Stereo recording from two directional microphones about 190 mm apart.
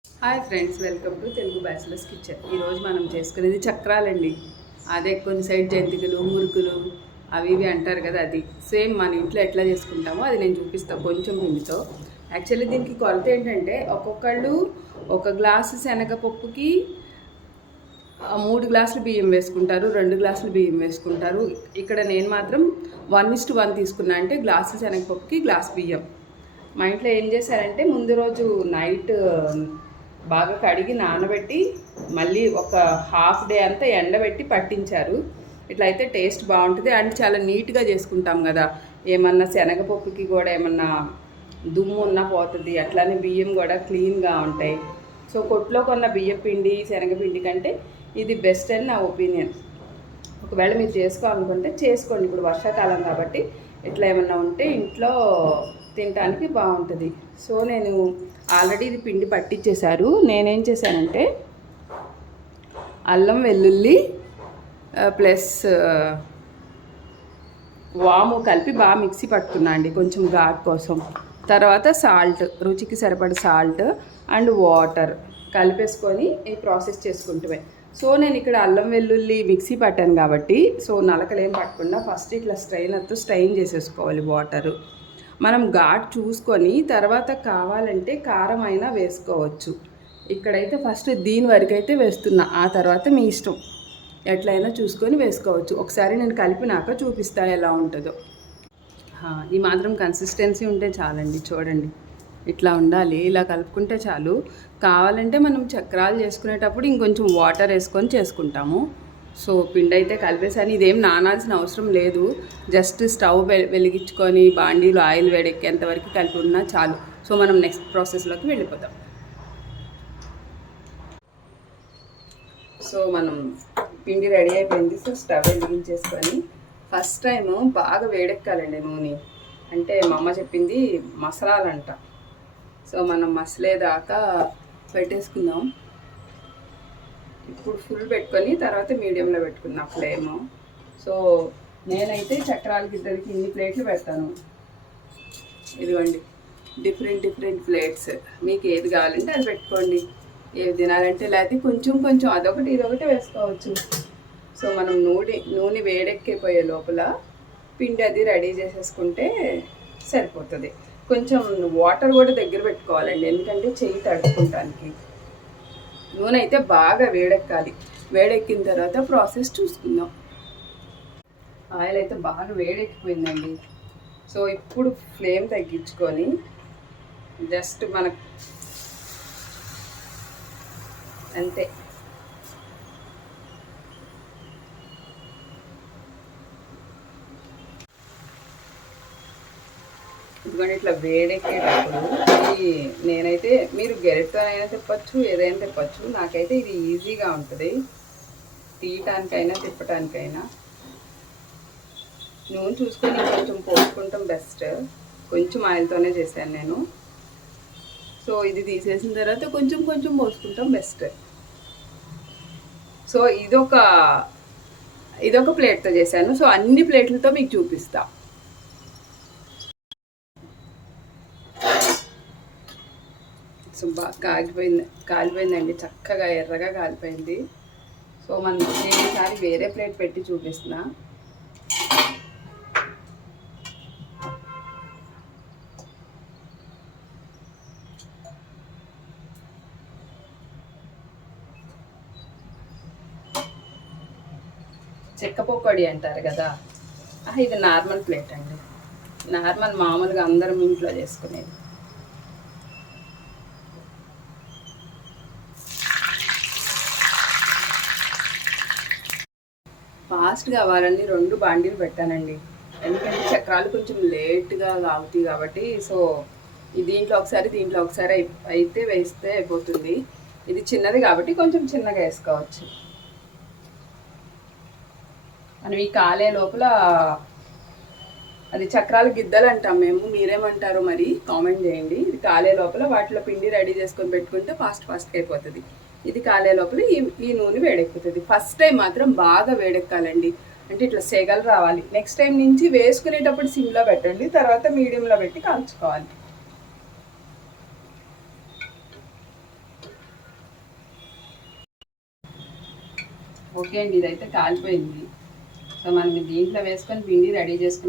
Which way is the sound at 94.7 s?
60° right (ahead or behind).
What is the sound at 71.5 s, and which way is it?
A woman's voice, 50° right (ahead or behind).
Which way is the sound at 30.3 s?
40° right (ahead or behind).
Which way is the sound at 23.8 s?
55° right (ahead or behind).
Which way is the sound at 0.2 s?
60° right (ahead or behind).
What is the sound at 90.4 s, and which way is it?
Speech, 55° right (ahead or behind).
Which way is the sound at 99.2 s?
65° right (ahead or behind).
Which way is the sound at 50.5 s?
40° right (ahead or behind).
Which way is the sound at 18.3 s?
55° right (ahead or behind).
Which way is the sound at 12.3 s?
55° right (ahead or behind).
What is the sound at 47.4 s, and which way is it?
Speech, 40° right (ahead or behind).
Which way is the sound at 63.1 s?
45° right (ahead or behind).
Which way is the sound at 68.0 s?
40° right (ahead or behind).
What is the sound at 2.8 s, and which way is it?
Speech, 55° right (ahead or behind).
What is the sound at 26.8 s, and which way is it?
A woman's voice, 45° right (ahead or behind).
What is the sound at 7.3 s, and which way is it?
Speech, 60° right (ahead or behind).